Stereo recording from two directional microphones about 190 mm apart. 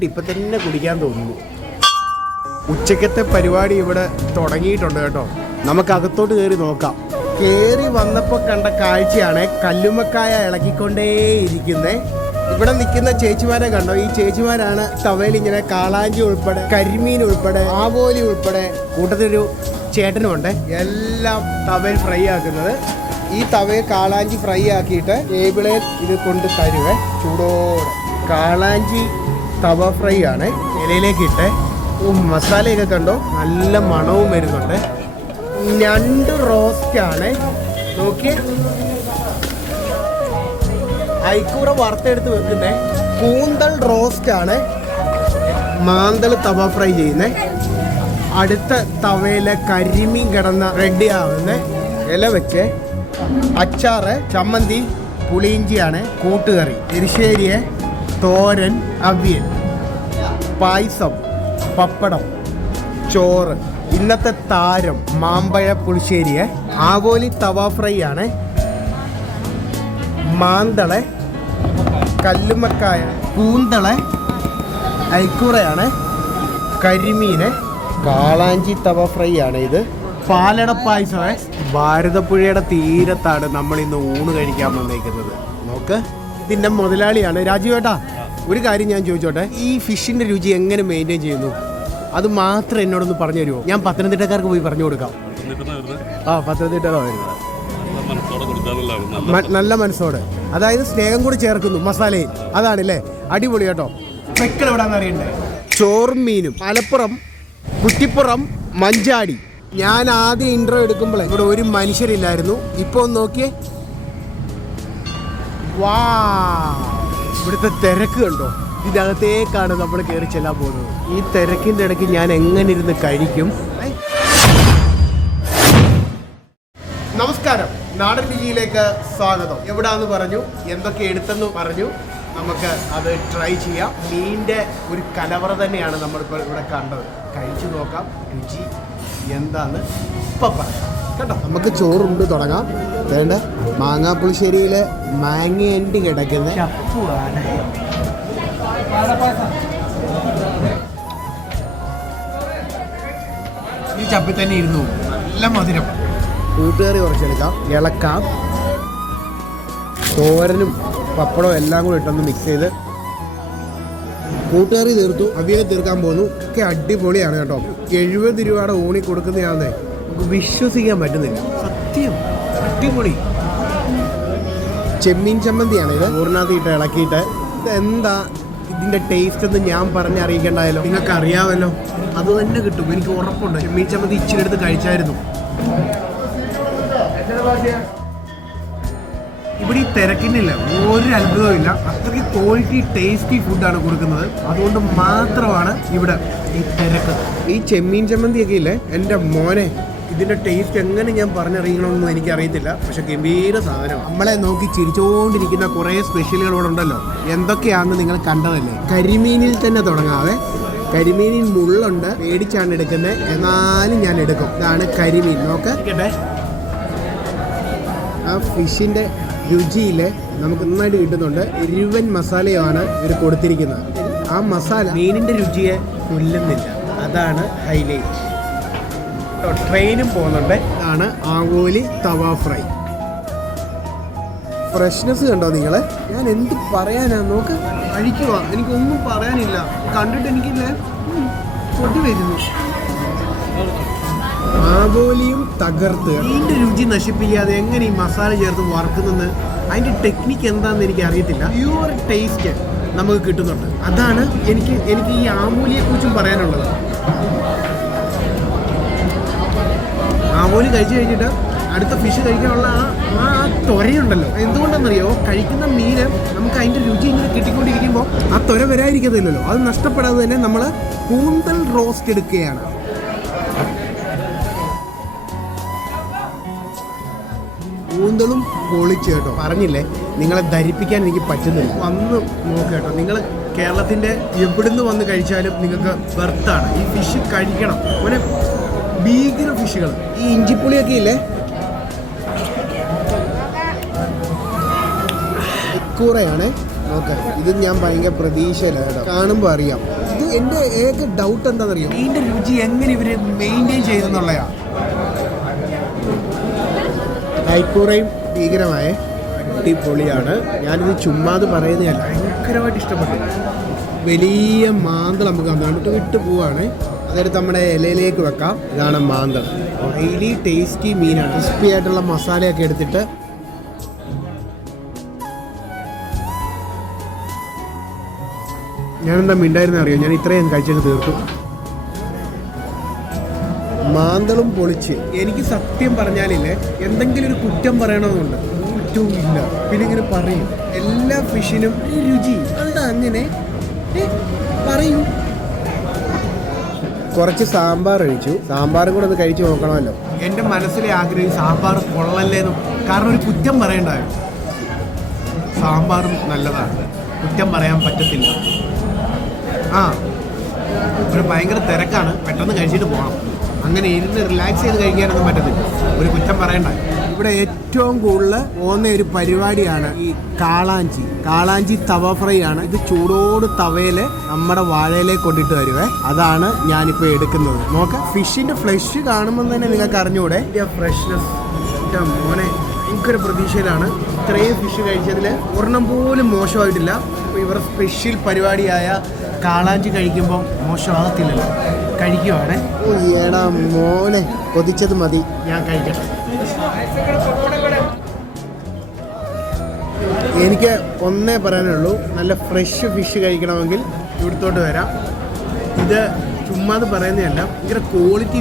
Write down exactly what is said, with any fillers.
ഇപ്പം തന്നെ കുടിക്കാൻ തോന്നുന്നു. ഉച്ചക്കത്തെ പരിപാടി ഇവിടെ തുടങ്ങിയിട്ടുണ്ട് കേട്ടോ. നമുക്ക് അകത്തോട്ട് കയറി നോക്കാം. കയറി വന്നപ്പോൾ കണ്ട കാഴ്ചയാണ് കല്ലുമ്മക്കായ ഇളക്കിക്കൊണ്ടേയിരിക്കുന്നത്. ഇവിടെ നിൽക്കുന്ന ചേച്ചിമാരെ കണ്ടോ? ഈ ചേച്ചിമാരാണ് തവയിൽ ഇങ്ങനെ കാളാഞ്ചി ഉൾപ്പെടെ കരിമീൻ ഉൾപ്പെടെ ആവോലി ഉൾപ്പെടെ കൂട്ടത്തിലൊരു ചേട്ടനുമുണ്ട് എല്ലാം തവയിൽ ഫ്രൈ ആക്കുന്നത്. ഈ തവയിൽ കാളാഞ്ചി ഫ്രൈ ആക്കിയിട്ട് ടേബിളിൽ ഇത് കൊണ്ട് തരുവേ ചൂടോടെ. കാളാഞ്ചി തവ ഫ്രൈ ആണ്. ഇലയിലേക്ക് ഇട്ട് മസാലയൊക്കെ കണ്ടോ, നല്ല മണവും വരുന്നുണ്ട്. ഞണ്ട് റോസ്റ്റാണ്. നോക്കിയേ, ഐക്കൂറ വറുത്തെടുത്ത് വെക്കുന്നേ. കൂന്തൽ റോസ്റ്റാണ്. മാന്തൽ തവ ഫ്രൈ ചെയ്യുന്നേ. അടുത്ത തവയിലെ കരിമീൻ കിടന്ന റെഡി ആവുന്നേ. ഇല വെച്ച് അച്ചാറ്, ചമ്മന്തി, പുളിയിഞ്ചിയാണ്, കൂട്ടുകറി, എരിശ്ശേരിയെ, തോരൻ, അവിയൽ, പായസം, പപ്പടം, ചോറ്. ഇന്നത്തെ താരം മാമ്പഴ പുളിശ്ശേരിയെ. ആവോലി തവ ഫ്രൈ ആണ്. മാന്തള്, കല്ലുമ്മക്കായ, കൂന്തള്, ഐക്കൂറയാണ്, കരിമീന്, കാളാഞ്ചി തവ ഫ്രൈ ആണ്. ഇത് പാലട പായസമേ. ഭാരതപ്പുഴയുടെ തീരത്താണ് നമ്മൾ ഇന്ന് ഊണ് കഴിക്കാൻ വന്നേക്കുന്നത്. നോക്ക്, ഇതിൻ്റെ മുതലാളിയാണ് രാജീവേട്ടാ. ഒരു കാര്യം ഞാൻ ചോദിച്ചോട്ടെ, ഈ ഫിഷിൻ്റെ രുചി എങ്ങനെ മെയിൻറ്റെയിൻ ചെയ്യുന്നു? അത് മാത്രം എന്നോടൊന്ന് പറഞ്ഞു തരുമോ? ഞാൻ പത്തനംതിട്ടക്കാർക്ക് പോയി പറഞ്ഞു കൊടുക്കാം. ആ, പത്തനംതിട്ട വരുന്നത് നല്ല മനസ്സോടെ, അതായത് സ്നേഹം കൂടി ചേർക്കുന്നു മസാലയിൽ. അതാണല്ലേ, അടിപൊളി കേട്ടോ. സ്പെക്കൽ എവിടാന്ന് അറിയണ്ടേ? ചോറും മീനും. മലപ്പുറം കുറ്റിപ്പുറം മഞ്ചാടി. ഞാൻ ആദ്യം ഇൻട്രോ എടുക്കുമ്പോഴേ ഇവിടെ ഒരു മനുഷ്യരില്ലായിരുന്നു. ഇപ്പോൾ ഒന്ന് നോക്കിയേ, വാ, ഇവിടുത്തെ തിരക്ക് കണ്ടോ. ഇതിനകത്തേക്കാണ് നമ്മൾ കയറി ചെല്ലാൻ പോകുന്നത്. ഈ തിരക്കിൻ്റെ ഇടയ്ക്ക് ഞാൻ എങ്ങനെ ഇരുന്ന് കഴിക്കും? നമസ്കാരം, നാടൻ രുചിയിലേക്ക് സ്വാഗതം. എവിടാന്ന് പറഞ്ഞു, എന്തൊക്കെ എടുത്തെന്ന് പറഞ്ഞു. നമുക്ക് അത് ട്രൈ ചെയ്യാം. മീനിൻ്റെ ഒരു കലവറ തന്നെയാണ് നമ്മളിപ്പോൾ ഇവിടെ കണ്ടത്. കഴിച്ചു നോക്കാം രുചി എന്താന്ന് ഇപ്പം പറയാം കേട്ടോ. നമുക്ക് ചോറുണ്ട് തുടങ്ങാം. വേണ്ട, മാങ്ങാപ്പുളിശ്ശേരിയിലെ മാങ്ങയണ്ടി കിടക്കുന്ന ഈ ചപ്പി തന്നെ ഇരുന്നു. നല്ല മധുരം. കൂട്ടുകറി കുറച്ചെടുക്കാം, ഇളക്കാം. തോരനും പപ്പടവും എല്ലാം കൂടി ഇട്ടൊന്ന് മിക്സ് ചെയ്ത് കൂട്ടുകറി തീർത്തു. അവിയൽ തീർക്കാൻ പോകുന്നു. ഒക്കെ അടിപൊളിയാണ് കേട്ടോ. എഴുപത് രൂപയുടെ ഊണി കൊടുക്കുന്നതാണെന്നേ നമുക്ക് വിശ്വസിക്കാൻ പറ്റുന്നില്ല. സത്യം അടിപൊളി. ചെമ്മീൻ ചമ്മന്തിയാണ് ഇത്. ഊറിനകത്തിട്ട് ഇളക്കിയിട്ട് ഇതെന്താ ഇതിൻ്റെ ടേസ്റ്റ് എന്ന് ഞാൻ പറഞ്ഞറിയിക്കേണ്ടായല്ലോ, നിങ്ങൾക്ക് അറിയാമല്ലോ. അത് തന്നെ കിട്ടും, എനിക്ക് ഉറപ്പുണ്ട്. ചെമ്മീൻ ചമ്മന്തി ഇച്ചിരി എടുത്ത് കഴിച്ചായിരുന്നു. ഇവിടെ ഈ തിരക്കിനില്ല, ഒരു അത്ഭുതവും ഇല്ല. അത്രയ്ക്ക് ക്വാളിറ്റി ടേസ്റ്റി ഫുഡാണ് കൊടുക്കുന്നത്. അതുകൊണ്ട് മാത്രമാണ് ഇവിടെ ഈ തിരക്ക്. ഈ ചെമ്മീൻ ചമ്മന്തിയൊക്കെ ഇല്ലേ എൻ്റെ മോനെ, ഇതിൻ്റെ ടേസ്റ്റ് എങ്ങനെ ഞാൻ പറഞ്ഞറിയണമെന്നും എനിക്കറിയത്തില്ല. പക്ഷെ ഗംഭീര സാധനമാണ്. നമ്മളെ നോക്കി ചിരിച്ചുകൊണ്ടിരിക്കുന്ന കുറേ സ്പെഷ്യലുകളോടുണ്ടല്ലോ. എന്തൊക്കെയാണെന്ന് നിങ്ങൾ കണ്ടതല്ലേ. കരിമീനിൽ തന്നെ തുടങ്ങാവേ. കരിമീനിൽ മുള്ളുണ്ട്, പേടിച്ചാണ് എടുക്കുന്നത്, എന്നാലും ഞാൻ എടുക്കും. ഇതാണ് കരിമീൻ. നോക്കട്ടെ, ആ ഫിഷിൻ്റെ രുചിയിൽ നമുക്ക് നന്നായിട്ട് കിട്ടുന്നുണ്ട്. എരിവൻ മസാലയുമാണ് ഇവർ കൊടുത്തിരിക്കുന്നത്. ആ മസാല മീനിൻ്റെ രുചിയെ കൊല്ലുന്നില്ല, അതാണ് ഹൈലൈറ്റ്. ട്രെയിനും പോകുന്നുണ്ട്. ഇതാണ് ആവോലി തവ ഫ്രൈ. ഫ്രഷ്നെസ് കണ്ടോ നിങ്ങൾ? ഞാൻ എന്ത് പറയാനാ, നോക്ക് കഴിക്കുക, എനിക്കൊന്നും പറയാനില്ല. കണ്ടിട്ട് എനിക്കില്ലേ പൊട്ടി വരുന്നു. ആവോലിയും തകർത്ത് മീനിൻ്റെ രുചി നശിപ്പിക്കാതെ എങ്ങനെ ഈ മസാല ചേർത്ത് വറുക്കുന്നെന്ന് അതിൻ്റെ ടെക്നിക്ക് എന്താണെന്ന് എനിക്ക് അറിയത്തില്ല. പ്യൂർ ടേസ്റ്റ് നമുക്ക് കിട്ടുന്നുണ്ട്. അതാണ് എനിക്ക് എനിക്ക് ഈ ആവോലിയെക്കുറിച്ചും പറയാനുള്ളത്. ആവോലി കഴിച്ചു കഴിഞ്ഞിട്ട് അടുത്ത ഫിഷ് കഴിക്കാനുള്ള ആ ആ ത്വരയുണ്ടല്ലോ, എന്തുകൊണ്ടെന്നറിയോ? കഴിക്കുന്ന മീന് നമുക്ക് അതിൻ്റെ രുചി ഇങ്ങനെ കിട്ടിക്കൊണ്ടിരിക്കുമ്പോൾ ആ ത്വര വരാതിരിക്കത്തില്ലല്ലോ. അത് നഷ്ടപ്പെടാതെ തന്നെ നമ്മൾ കൂന്തൽ റോസ്റ്റ് എടുക്കുകയാണ്. കൂന്തലും പൊളിച്ച് കേട്ടോ. പറഞ്ഞില്ലേ, നിങ്ങളെ ധരിപ്പിക്കാൻ എനിക്ക് പറ്റുന്നില്ല. വന്ന് നോക്കുക കേട്ടോ. നിങ്ങൾ കേരളത്തിൻ്റെ എവിടുന്ന് വന്ന് കഴിച്ചാലും നിങ്ങൾക്ക് വെർത്താണ്. ഈ ഫിഷ് കഴിക്കണം. അങ്ങനെ ഭീകര ഫിഷുകൾ. ഈ ഇഞ്ചിപ്പുളിയൊക്കെ ഇല്ലേ, കൂറയാണ്. ഓക്കെ, ഇത് ഞാൻ ഭയങ്കര പ്രതീക്ഷയില്ല കേട്ടോ. കാണുമ്പോൾ അറിയാം. ഇത് എൻ്റെ ഏക ഡൗട്ട് എന്താണെന്നറിയാം, ഇതിൻ്റെ രുചി എങ്ങനെ ഇവർ മെയിൻറ്റെയിൻ ചെയ്തെന്നുള്ളതാണ്. കൈക്കൂറയും ഭീകരമായ അടിപൊളിയാണ്. ഞാനിത് ചുമ്മാത് പറയുന്നതല്ല, ഭയങ്കരമായിട്ട് ഇഷ്ടപ്പെട്ടു. വലിയ മാന്തൾ നമുക്ക് അങ്ങോട്ട് വിട്ട് പോവാണ്. അതെടുത്ത് നമ്മുടെ ഇലയിലേക്ക് വെക്കാം. ഇതാണ് മാന്തൾ. ഹൈലി ടേസ്റ്റി മീനാണ്. ക്രിസ്പി ആയിട്ടുള്ള മസാലയൊക്കെ എടുത്തിട്ട് ഞാനെന്താ മിണ്ടായിരുന്നു അറിയാം. ഞാൻ ഇത്രയും കഴിച്ചൊക്കെ തീർത്തു. മാന്തളും പൊളിച്ച്. എനിക്ക് സത്യം പറഞ്ഞാലില്ലേ, എന്തെങ്കിലും ഒരു കുറ്റം പറയണമെന്നുണ്ട്, കുറ്റവും ഇല്ല. പിന്നെ ഇങ്ങനെ പറയും എല്ലാ ഫിഷിനും രുചി. എന്താ അങ്ങനെ പറയൂ. കുറച്ച് സാമ്പാർ കഴിച്ചു. സാമ്പാറും കൂടെ ഒന്ന് കഴിച്ച് നോക്കണമല്ലോ. എൻ്റെ മനസ്സിലെ ആഗ്രഹം സാമ്പാർ കൊള്ളല്ലേന്നും, കാരണം ഒരു കുറ്റം പറയണ്ടായോ. സാമ്പാറും നല്ലതാണ്, കുറ്റം പറയാൻ പറ്റത്തില്ല. ആ ഒരു ഭയങ്കര തിരക്കാണ്, പെട്ടെന്ന് കഴിച്ചിട്ട് പോകണം. അങ്ങനെ ഇരുന്ന് റിലാക്സ് ചെയ്ത് കഴിക്കാനൊന്നും പറ്റത്തില്ല, ഒരു കുറ്റം പറയണ്ടായി. ഇവിടെ ഏറ്റവും കൂടുതൽ പോകുന്ന ഒരു പരിപാടിയാണ് ഈ കാളാഞ്ചി. കാളാഞ്ചി തവ ഫ്രൈ ആണ്. ഇത് ചൂടോട് തവയിൽ നമ്മുടെ വാഴയിലേക്ക് കൊണ്ടിട്ട് വരുവേ. അതാണ് ഞാനിപ്പോൾ എടുക്കുന്നത്. നോക്കാം, ഫിഷിന്റെ ഫ്ലഷ് കാണുമ്പോൾ തന്നെ നിങ്ങൾക്ക് അറിഞ്ഞൂടെ ഫ്രഷ്നെസ്. മോനെ ഭയങ്കര പ്രതീക്ഷയിലാണ്. ഇത്രയും ഫിഷ് കഴിച്ചതിൽ ഒരെണ്ണം പോലും മോശമായിട്ടില്ല. അപ്പോൾ ഇവരുടെ സ്പെഷ്യൽ പരിപാടിയായ കാളാഞ്ചി കഴിക്കുമ്പോൾ മോശമാകത്തില്ലല്ലോ. കഴിക്കുവാണ്. ഏടാ മോനെ, കൊതിച്ചത് മതി, ഞാൻ കഴിക്കട്ടെ. എനിക്ക് ഒന്നേ പറയാനുള്ളൂ, നല്ല ഫ്രഷ് ഫിഷ് കഴിക്കണമെങ്കിൽ ഇവിടത്തോട്ട് വരാം. ഇത് ചുമ്മാ അത് പറയുന്നതല്ല, ഭയങ്കര ക്വാളിറ്റി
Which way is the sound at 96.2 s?
5° right (ahead or behind).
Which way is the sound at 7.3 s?
20° left (ahead or behind).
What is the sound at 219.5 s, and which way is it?
Speech, 20° right (ahead or behind).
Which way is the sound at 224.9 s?
5° right (ahead or behind).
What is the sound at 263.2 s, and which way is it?
A woman's voice, 10° left (ahead or behind).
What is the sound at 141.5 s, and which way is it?
Speech, 15° right (ahead or behind).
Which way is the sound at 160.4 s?
10° right (ahead or behind).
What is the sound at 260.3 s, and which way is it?
Speech, centre (ahead or behind).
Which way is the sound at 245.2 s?
15° right (ahead or behind).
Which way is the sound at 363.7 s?
5° left (ahead or behind).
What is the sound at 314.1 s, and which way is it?
Speech, 30° right (ahead or behind).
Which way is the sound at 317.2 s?
15° right (ahead or behind).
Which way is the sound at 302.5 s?
Centre (ahead or behind).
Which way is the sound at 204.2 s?
20° right (ahead or behind).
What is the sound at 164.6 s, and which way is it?
Speech, 20° right (ahead or behind).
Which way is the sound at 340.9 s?
Centre (ahead or behind).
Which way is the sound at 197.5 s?
5° right (ahead or behind).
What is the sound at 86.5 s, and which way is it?
Speech, centre (ahead or behind).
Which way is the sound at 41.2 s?
15° left (ahead or behind).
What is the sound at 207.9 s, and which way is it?
Speech, 20° right (ahead or behind).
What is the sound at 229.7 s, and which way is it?
Speech, centre (ahead or behind).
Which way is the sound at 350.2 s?
Centre (ahead or behind).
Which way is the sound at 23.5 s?
Centre (ahead or behind).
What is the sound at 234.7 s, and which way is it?
Speech, 15° right (ahead or behind).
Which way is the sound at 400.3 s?
10° right (ahead or behind).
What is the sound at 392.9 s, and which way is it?
Speech, 20° right (ahead or behind).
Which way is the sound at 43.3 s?
20° left (ahead or behind).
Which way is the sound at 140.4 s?
Centre (ahead or behind).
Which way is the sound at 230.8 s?
15° right (ahead or behind).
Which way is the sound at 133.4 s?
Centre (ahead or behind).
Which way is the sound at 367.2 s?
10° right (ahead or behind).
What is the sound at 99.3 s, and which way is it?
Speech, 10° right (ahead or behind).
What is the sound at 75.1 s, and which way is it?
Speech, 15° left (ahead or behind).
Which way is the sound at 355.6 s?
Centre (ahead or behind).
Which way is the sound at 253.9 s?
Centre (ahead or behind).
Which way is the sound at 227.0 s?
Centre (ahead or behind).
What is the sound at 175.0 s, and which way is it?
Speech, 20° right (ahead or behind).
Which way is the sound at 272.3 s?
15° right (ahead or behind).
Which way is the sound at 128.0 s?
10° left (ahead or behind).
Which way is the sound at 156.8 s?
10° right (ahead or behind).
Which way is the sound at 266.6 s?
5° left (ahead or behind).